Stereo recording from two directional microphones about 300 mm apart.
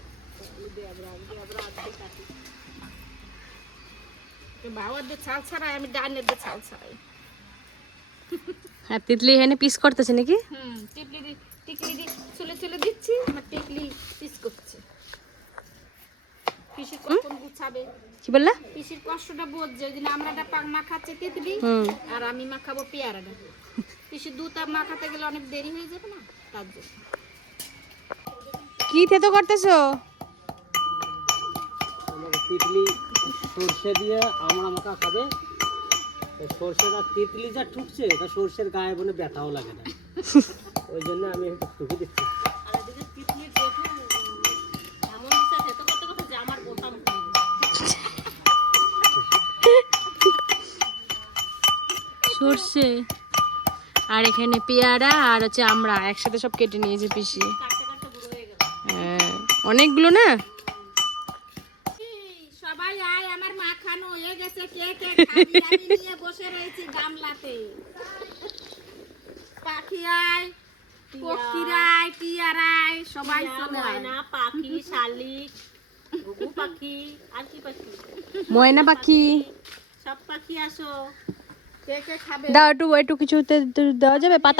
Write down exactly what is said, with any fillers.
আর তিতলি এখানে পিস করতেছে নাকি? হুম, টিকলি টিকলি চলে চলে দিচ্ছি, আর টিকলি পিস করছে। পিসির কখন গুছাবে? কি বললা? পিসির কষ্টটা বুঝছে, যে আমরাটা পাক মাখাচ্ছে তিতলি, আর আমি মাখাবো পেয়ারাটা। পিসির দুধটা মাখাতে গেলে অনেক দেরি হয়ে যাবে না, তার জন্য। কি থেতো করতেছো? তিতলি সরষে দিয়ে আমরা মাখা খাবে। সরষেটা তিতলি যা ঠুকছে, তা সরষের গায়ে বনে ব্যথাও লাগে না, ওই জন্য আমি একটু ঠুকে দিচ্ছি। আর এদিকে তিতলি জেঠু এমন দিশা থেতো করতে করতে যে আমার বোতাম খুলে সরষে আর এখানে পেয়ারা আর হচ্ছে আমরা একসাথে সব কেটে নিয়েছি পিসি। হ্যাঁ, অনেকগুলো না। সবাই আয়, আমার মা খানো হয়ে গেছে, কে কে খাবি? আমি নিয়ে বসে রয়েছি গামলাতে। পাখি আয়, পক্ষীরাই, টিয়ারাই, সবাই চলে আয়। না পাখি, শালিক, ঘুঘু পাখি, আর কি পাখি? ময়না পাখি, সব পাখি আসো। কে কে খাবে? দাও একটু একটু কিছু দেওয়া যাবে? পাতা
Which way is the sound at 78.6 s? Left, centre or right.
Centre.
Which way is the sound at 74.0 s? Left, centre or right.
Centre.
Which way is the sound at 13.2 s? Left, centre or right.
Centre.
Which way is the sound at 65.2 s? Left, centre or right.
Centre.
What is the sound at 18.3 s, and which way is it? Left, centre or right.
Speech, centre.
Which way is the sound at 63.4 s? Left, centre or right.
Centre.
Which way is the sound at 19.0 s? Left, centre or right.
Centre.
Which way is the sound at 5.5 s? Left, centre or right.
Centre.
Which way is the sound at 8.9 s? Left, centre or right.
Centre.